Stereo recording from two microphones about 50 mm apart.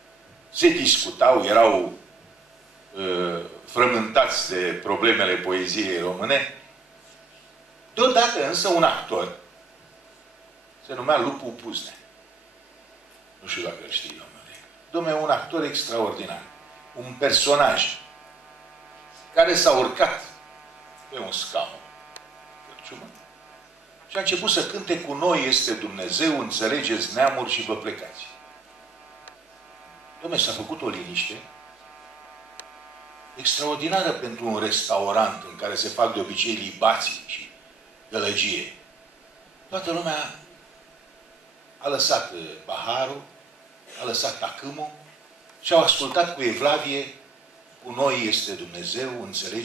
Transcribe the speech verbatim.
se discutau, erau uh, frământați de problemele poeziei române. Deodată însă un actor se numea Lupu Puznea. Nu știu dacă îl știi, domnule. Domnule, un actor extraordinar. Un personaj care s-a urcat pe un scaun și a început să cânte: cu noi este Dumnezeu, înțelegeți neamuri și vă plecați. Dom'le, s-a făcut o liniște extraordinară pentru un restaurant în care se fac de obicei libații și gălăgie. Toată lumea a lăsat paharul, a lăsat tacâmul și au ascultat cu evlavie: cu noi este Dumnezeu, înțelegeți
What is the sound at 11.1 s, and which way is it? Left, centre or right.
A man's voice, right.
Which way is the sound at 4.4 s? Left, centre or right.
Centre.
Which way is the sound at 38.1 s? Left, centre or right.
Right.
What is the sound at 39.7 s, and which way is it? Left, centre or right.
Speech, right.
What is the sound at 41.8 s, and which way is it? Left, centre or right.
Speech, right.